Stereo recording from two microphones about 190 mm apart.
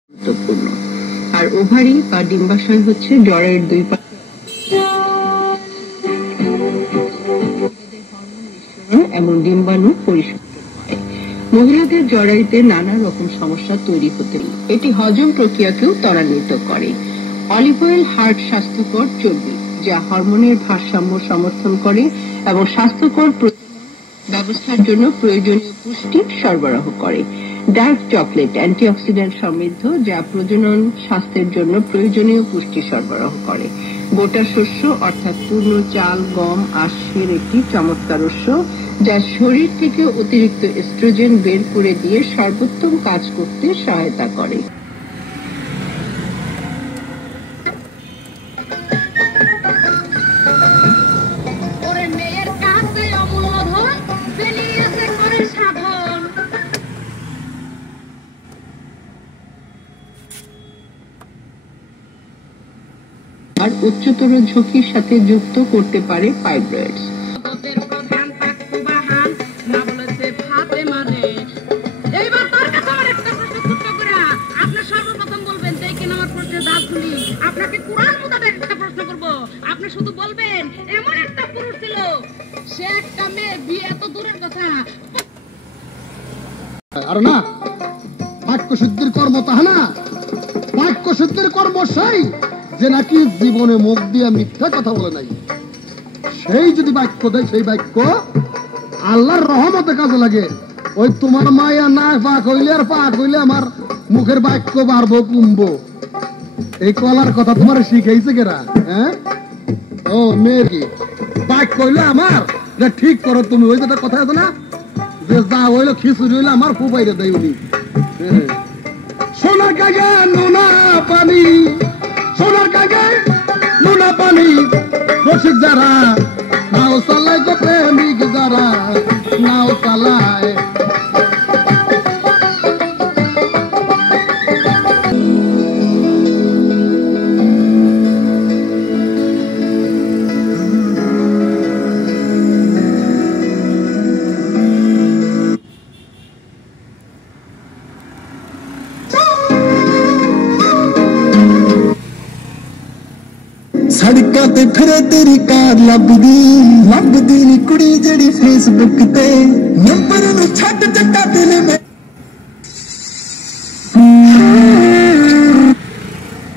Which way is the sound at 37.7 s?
10° left (ahead or behind).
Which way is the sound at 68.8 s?
35° left (ahead or behind).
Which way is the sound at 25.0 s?
30° left (ahead or behind).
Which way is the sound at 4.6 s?
35° left (ahead or behind).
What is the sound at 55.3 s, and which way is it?
Music, 65° left (ahead or behind).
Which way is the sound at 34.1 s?
30° left (ahead or behind).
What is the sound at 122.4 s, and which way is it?
Music, 30° left (ahead or behind).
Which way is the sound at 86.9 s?
30° left (ahead or behind).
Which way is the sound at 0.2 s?
35° left (ahead or behind).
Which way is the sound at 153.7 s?
30° left (ahead or behind).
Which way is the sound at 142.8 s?
35° left (ahead or behind).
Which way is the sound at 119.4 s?
35° left (ahead or behind).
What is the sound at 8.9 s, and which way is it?
Speech, 35° left (ahead or behind).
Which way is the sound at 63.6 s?
30° left (ahead or behind).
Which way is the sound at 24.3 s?
30° left (ahead or behind).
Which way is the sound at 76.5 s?
50° left (ahead or behind).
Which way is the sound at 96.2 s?
30° left (ahead or behind).